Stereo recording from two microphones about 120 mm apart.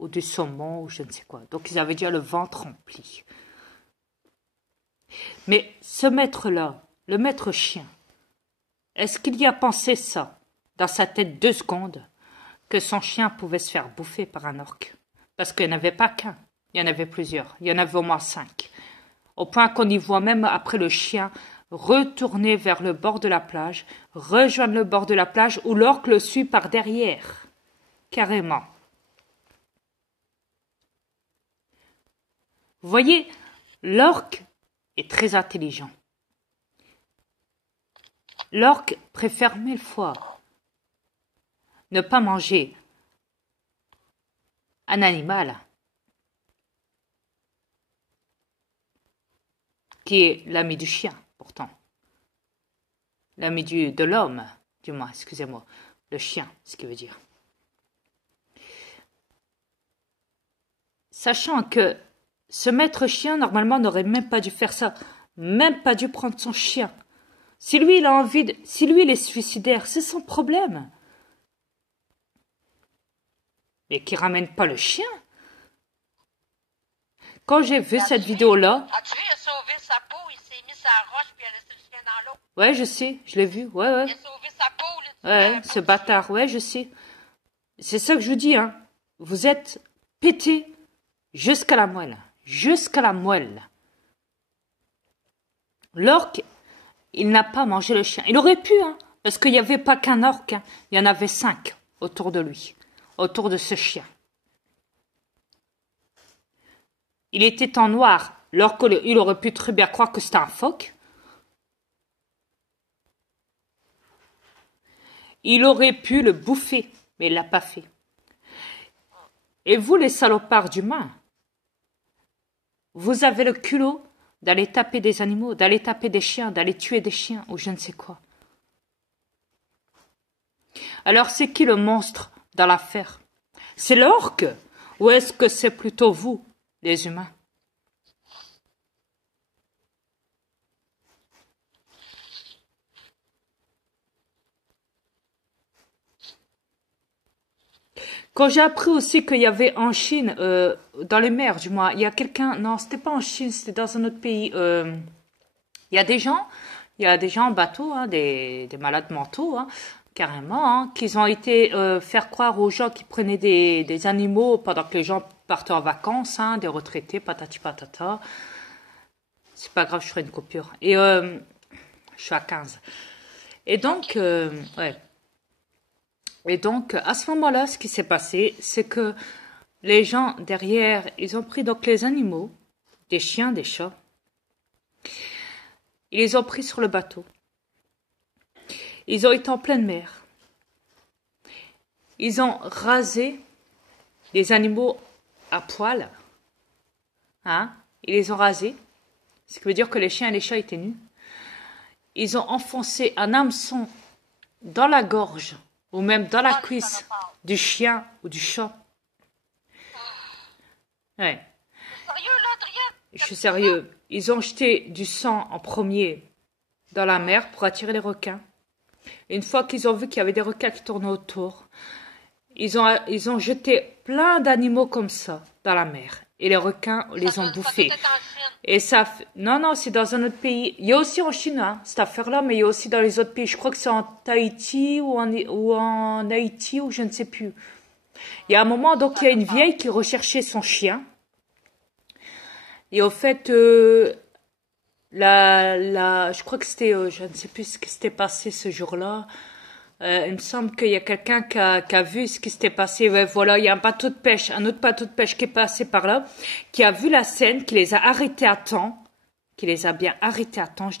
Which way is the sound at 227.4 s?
40° right (ahead or behind).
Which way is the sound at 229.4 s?
10° left (ahead or behind).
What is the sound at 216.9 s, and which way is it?
Speech, 40° left (ahead or behind).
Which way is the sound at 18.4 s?
25° left (ahead or behind).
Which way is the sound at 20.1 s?
20° left (ahead or behind).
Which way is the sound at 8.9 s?
35° left (ahead or behind).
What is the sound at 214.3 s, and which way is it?
Speech, 5° left (ahead or behind).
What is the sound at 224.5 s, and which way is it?
Speech, 10° left (ahead or behind).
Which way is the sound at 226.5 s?
55° left (ahead or behind).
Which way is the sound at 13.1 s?
30° left (ahead or behind).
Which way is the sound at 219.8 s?
50° left (ahead or behind).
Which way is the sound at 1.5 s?
30° left (ahead or behind).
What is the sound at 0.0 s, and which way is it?
Speech, 25° left (ahead or behind).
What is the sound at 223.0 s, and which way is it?
Speech, 10° left (ahead or behind).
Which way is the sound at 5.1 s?
30° left (ahead or behind).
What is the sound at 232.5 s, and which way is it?
Speech, 15° left (ahead or behind).